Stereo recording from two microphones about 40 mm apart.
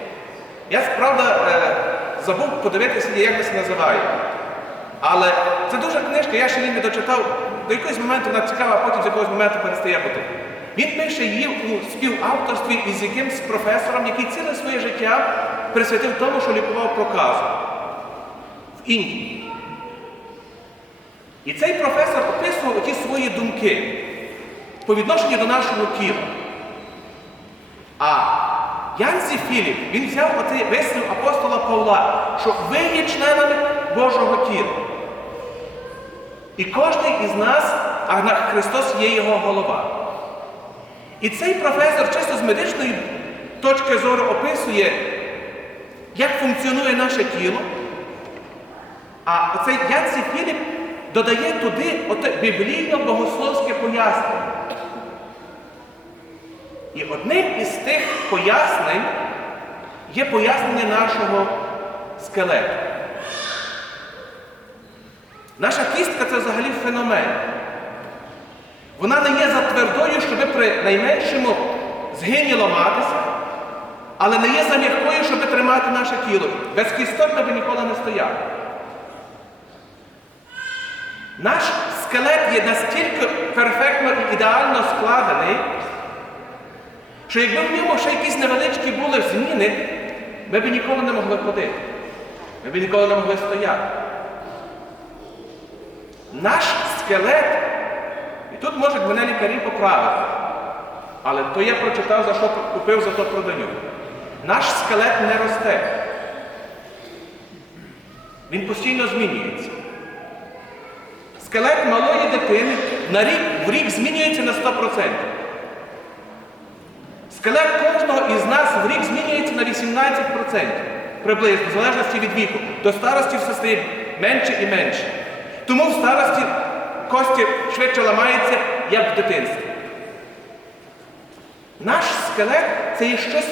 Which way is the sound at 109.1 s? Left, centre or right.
Centre.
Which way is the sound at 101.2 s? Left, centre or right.
Centre.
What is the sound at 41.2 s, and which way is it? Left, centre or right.
A man's voice, centre.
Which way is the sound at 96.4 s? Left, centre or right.
Centre.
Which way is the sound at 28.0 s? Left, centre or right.
Centre.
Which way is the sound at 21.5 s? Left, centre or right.
Centre.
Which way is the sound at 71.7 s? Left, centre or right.
Centre.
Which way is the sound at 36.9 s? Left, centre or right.
Centre.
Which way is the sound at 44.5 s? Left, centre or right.
Centre.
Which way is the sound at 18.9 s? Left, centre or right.
Centre.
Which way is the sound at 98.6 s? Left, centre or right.
Centre.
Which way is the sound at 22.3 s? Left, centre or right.
Centre.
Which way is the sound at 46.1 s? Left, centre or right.
Centre.